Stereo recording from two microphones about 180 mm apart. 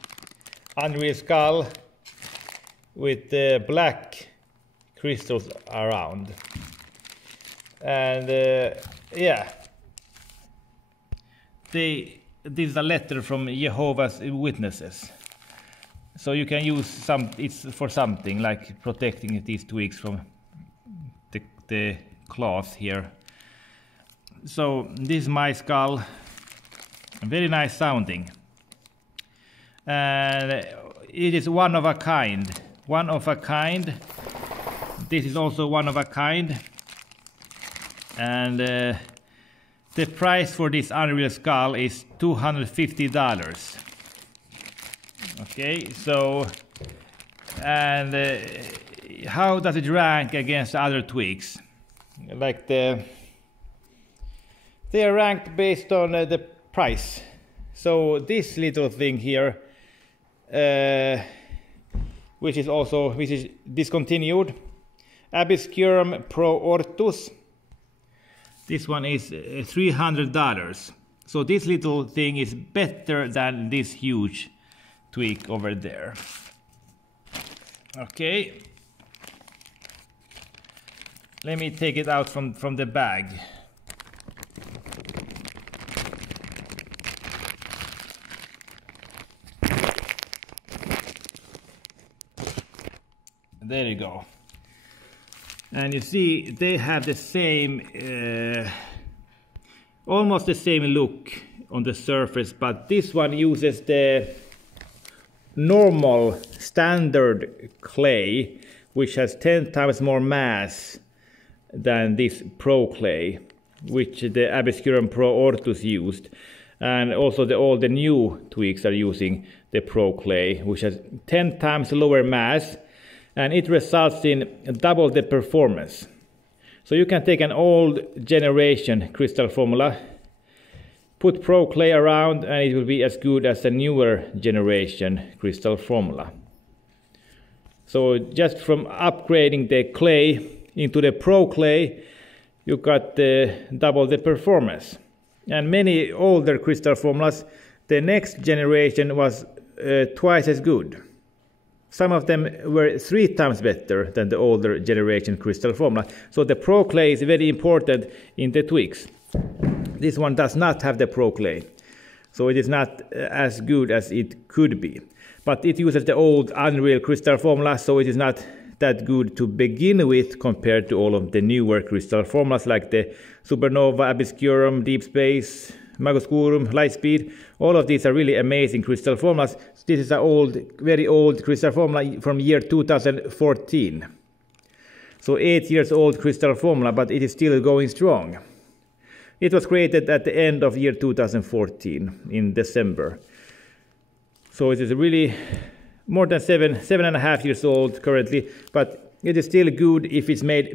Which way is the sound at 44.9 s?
20° left (ahead or behind).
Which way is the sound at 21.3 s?
Centre (ahead or behind).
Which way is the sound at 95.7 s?
15° left (ahead or behind).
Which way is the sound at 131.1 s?
Centre (ahead or behind).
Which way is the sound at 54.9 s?
5° left (ahead or behind).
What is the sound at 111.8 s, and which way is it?
Speech, centre (ahead or behind).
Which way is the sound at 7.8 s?
5° left (ahead or behind).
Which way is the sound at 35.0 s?
Centre (ahead or behind).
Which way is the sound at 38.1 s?
Centre (ahead or behind).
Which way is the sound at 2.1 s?
25° left (ahead or behind).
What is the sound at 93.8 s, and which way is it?
Speech, 20° left (ahead or behind).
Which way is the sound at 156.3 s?
5° left (ahead or behind).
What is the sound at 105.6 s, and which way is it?
Speech, 5° left (ahead or behind).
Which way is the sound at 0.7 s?
Centre (ahead or behind).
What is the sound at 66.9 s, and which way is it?
A man's voice, centre (ahead or behind).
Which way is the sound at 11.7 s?
Centre (ahead or behind).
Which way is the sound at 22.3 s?
Centre (ahead or behind).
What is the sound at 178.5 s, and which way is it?
A man's voice, centre (ahead or behind).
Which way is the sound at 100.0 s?
5° left (ahead or behind).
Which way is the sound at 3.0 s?
Centre (ahead or behind).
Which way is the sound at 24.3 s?
Centre (ahead or behind).